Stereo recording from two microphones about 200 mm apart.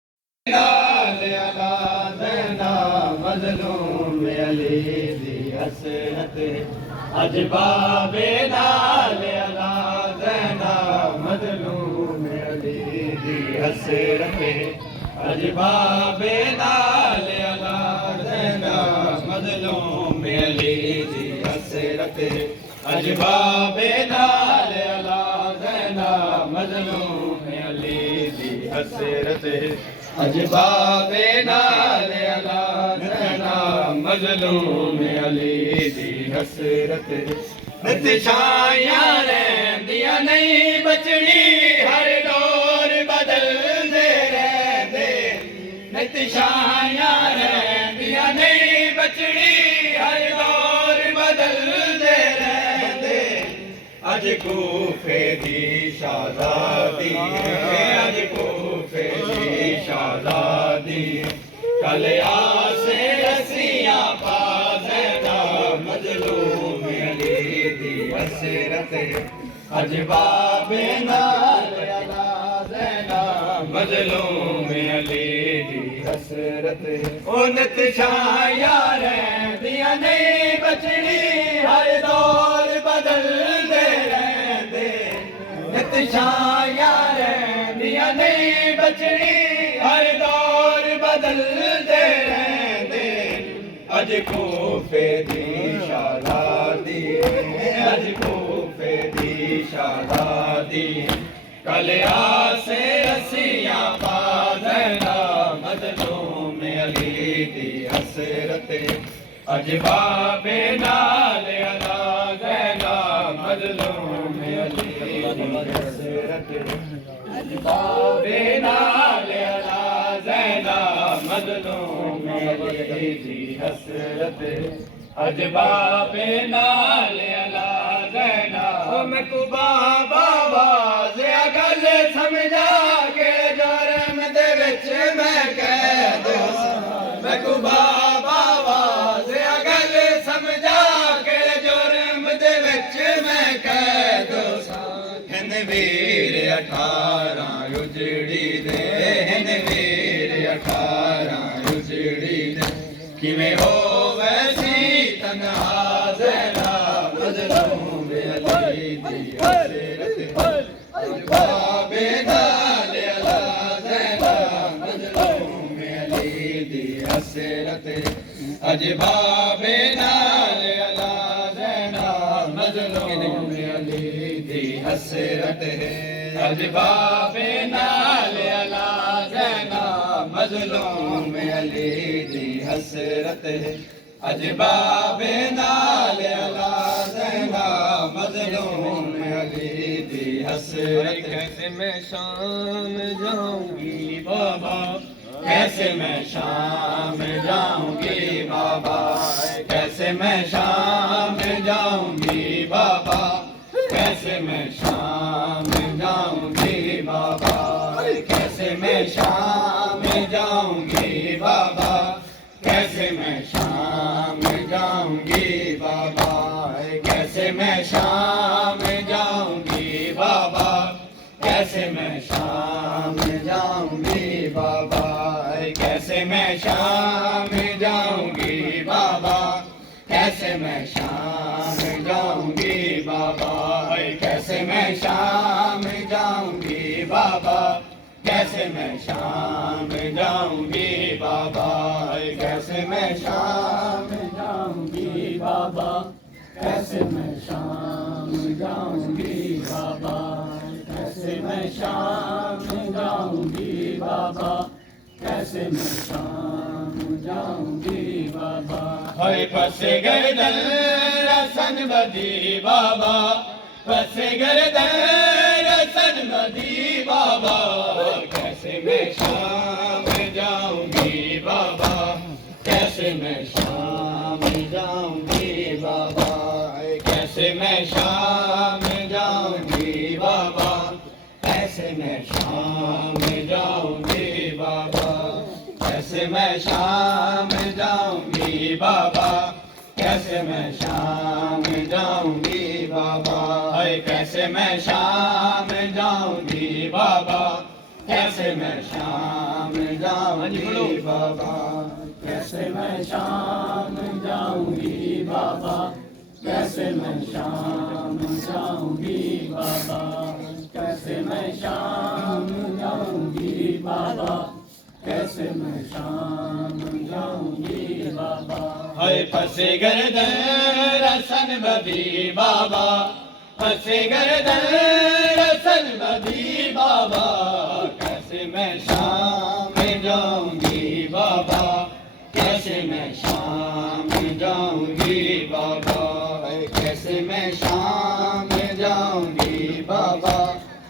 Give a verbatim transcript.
मज़लूम अली दी हसरत अज बाबे नाल अला ज़ैना मज़लूम अली दी हसरत अज बाबे नाल अला ज़ैना मज़लूम अली दी हसरत अज बाबे नाल अला ज़ैना मज़लूम अली दी हसरत अज बाबे नाल अला ज़ैना मज़लूम अली दी हसरत निशायां रहंदियां नहीं बचड़ी हर दौर बदलदे रहंदे निशायां रहंदियां नहीं बचड़ी हर दौर बदलदे रहंदे अज कूफे दी शादादी अज कूफे दी शादादी कल आसे रसियां पाज़ैना मज़लूम अली दी हसरत अज बाबे नाल अला ज़ैना मज़लूम अली दी हसरत ओ निशायां रहंदियां नहीं बचड़ी हर दौर बदलदे रहंदे निशायां रहंदियां नहीं बचड़ी हर दौर बदलदे रहंदे अज कूफे दी शादादी अज कूफे दी शादादी कल आसे रसियां पाज़ैना मज़लूम अली दी हसरत अज बाबे नाल अला ज़ैना मज़लूम अली दी हसरत अज बाबे नाल अला ज़ैना मज़लूम अली दी हसरत अज बाबे नाल अला ज़ैना मैं को बाबा वाज़िया गल समझा के जुर्म दे विच मैं कह दो मैं को बाबा वाज़िया गल समझा के जुर्म दे विच मैं कह दो हिंद वीर अठारह उजड़ी दे हिंद वीर अठारह उजड़ी दे किवें होवे सी तन्हा ज़ैना मज़लूम अली दी हसरत अज बाबे नाल अला ज़ैना मज़लूम अली दी हसरत अज बाबे नाल अला ज़ैना मज़लूम अली दी हसरत अज बाबे नाल अला ज़ैना मज़लूम अली दी हसरत अजबाबे नाल अला ज़ैना मज़लूम अली दी हसरत कैसे मैं शाम जाऊंगी बाबा कैसे मैं शाम जाऊंगी बाबा कैसे मैं शाम जाऊंगी बाबा कैसे मैं शाम जाऊंगी बाबा कैसे मैं शाम जाऊंगी बाबा कैसे मैं शाम जाऊंगी बाबा कैसे मैं शाम जाऊंगी बाबा कैसे मैं शाम जाऊंगी बाबा कैसे मैं शाम जाऊंगी बाबा कैसे मैं शाम जाऊंगी बाबा कैसे मैं शाम जाऊंगी बाबा कैसे मैं शाम जाऊंगी बाबा कैसे मैं शाम जाऊंगी बाबा कैसे मैं शाम जाऊंगी बाबा कैसे मैं शाम जाऊंगी बाबा कैसे मैं शाम जाऊंगी बाबा हाय फंसे गर्दन रसन बदी बाबा फंसे गर्दन रसन बदी बाबा कैसे मैं शाम जाऊंगी बाबा कैसे मैं शाम जाऊंगी बाबा कैसे मैं शाम जाऊंगी बाबा कैसे मैं शाम जाऊंगी बाबा कैसे मैं शाम जाऊंगी बाबा कैसे मैं शाम जाऊंगी बाबा कैसे मैं शाम जाऊंगी बाबा कैसे मैं शाम जाऊंगी बाबा कैसे मैं शाम जाऊंगी बाबा कैसे मैं शाम जाऊंगी बाबा कैसे मैं शाम जाऊंगी बाबा कैसे मैं शाम जाऊंगी बाबा हाय फंसे गर्दन रसन बदी बाबा फंसे गर्दन रसन बदी बाबा कैसे मैं शाम जाऊंगी बाबा कैसे मैं शाम जाऊंगी बाबा कैसे मैं शाम जाऊंगी बाबा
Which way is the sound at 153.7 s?
60° right (ahead or behind).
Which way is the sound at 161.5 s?
55° right (ahead or behind).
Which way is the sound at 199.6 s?
60° right (ahead or behind).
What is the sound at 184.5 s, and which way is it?
Chant, 60° right (ahead or behind).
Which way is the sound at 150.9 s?
60° right (ahead or behind).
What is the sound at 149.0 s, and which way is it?
Carnatic music, 60° right (ahead or behind).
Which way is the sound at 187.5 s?
60° right (ahead or behind).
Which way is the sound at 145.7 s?
60° right (ahead or behind).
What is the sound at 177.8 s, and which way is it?
Chant, 55° right (ahead or behind).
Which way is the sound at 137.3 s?
55° right (ahead or behind).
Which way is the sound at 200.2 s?
60° right (ahead or behind).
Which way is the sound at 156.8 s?
50° right (ahead or behind).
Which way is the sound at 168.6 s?
60° right (ahead or behind).